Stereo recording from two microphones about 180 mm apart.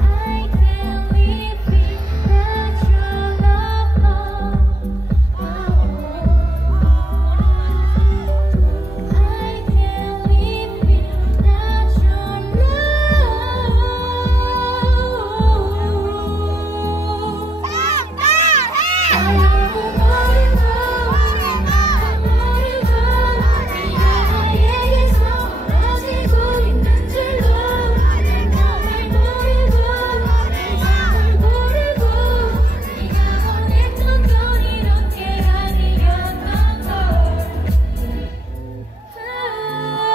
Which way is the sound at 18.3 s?
40° left (ahead or behind).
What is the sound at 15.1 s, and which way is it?
Music, 10° right (ahead or behind).